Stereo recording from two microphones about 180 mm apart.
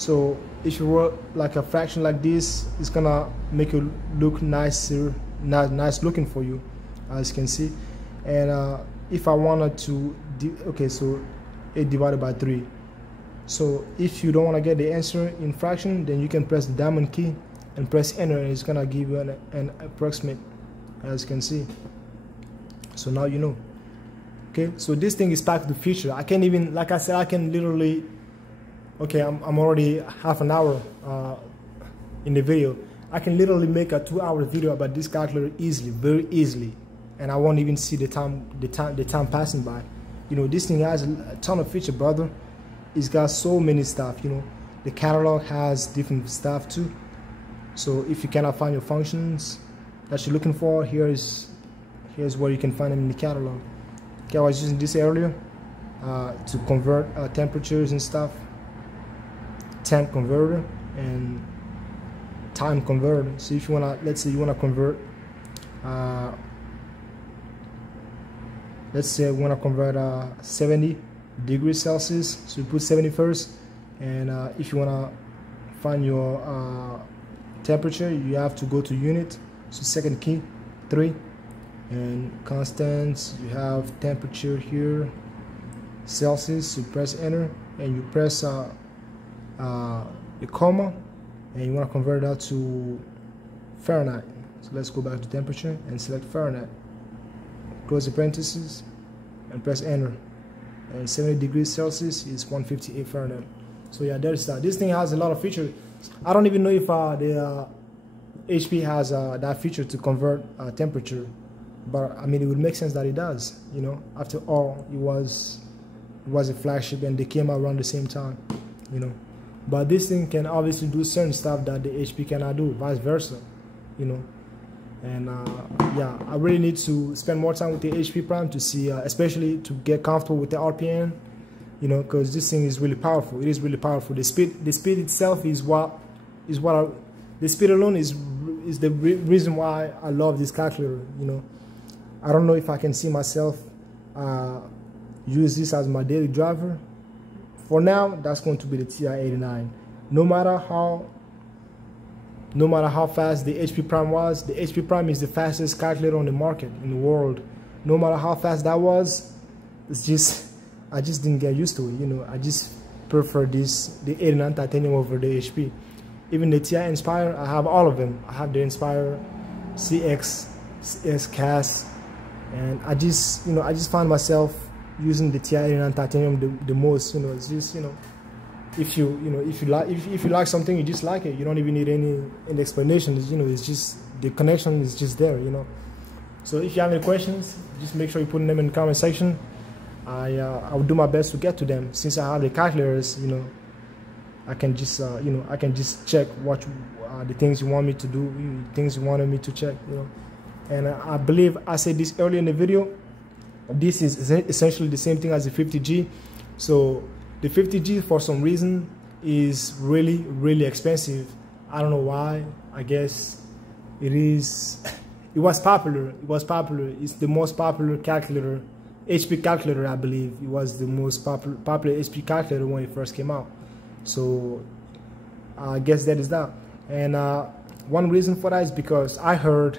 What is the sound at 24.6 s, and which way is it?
Speech, centre (ahead or behind).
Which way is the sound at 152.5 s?
5° left (ahead or behind).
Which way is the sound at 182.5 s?
20° left (ahead or behind).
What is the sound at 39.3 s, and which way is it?
A woman's voice, 20° left (ahead or behind).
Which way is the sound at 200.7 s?
15° left (ahead or behind).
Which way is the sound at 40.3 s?
Centre (ahead or behind).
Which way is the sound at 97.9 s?
Centre (ahead or behind).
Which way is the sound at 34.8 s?
Centre (ahead or behind).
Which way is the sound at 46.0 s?
Centre (ahead or behind).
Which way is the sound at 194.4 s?
5° right (ahead or behind).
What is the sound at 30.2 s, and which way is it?
A man's voice, 15° left (ahead or behind).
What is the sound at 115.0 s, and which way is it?
A man's voice, 10° left (ahead or behind).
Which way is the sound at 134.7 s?
10° left (ahead or behind).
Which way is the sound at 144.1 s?
15° right (ahead or behind).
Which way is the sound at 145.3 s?
15° right (ahead or behind).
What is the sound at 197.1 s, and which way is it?
Speech, 5° left (ahead or behind).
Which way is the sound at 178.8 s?
10° left (ahead or behind).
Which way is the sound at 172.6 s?
10° right (ahead or behind).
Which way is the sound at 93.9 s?
Centre (ahead or behind).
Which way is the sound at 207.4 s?
Centre (ahead or behind).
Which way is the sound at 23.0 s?
Centre (ahead or behind).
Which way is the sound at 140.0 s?
20° right (ahead or behind).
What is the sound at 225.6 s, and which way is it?
Speech, 10° right (ahead or behind).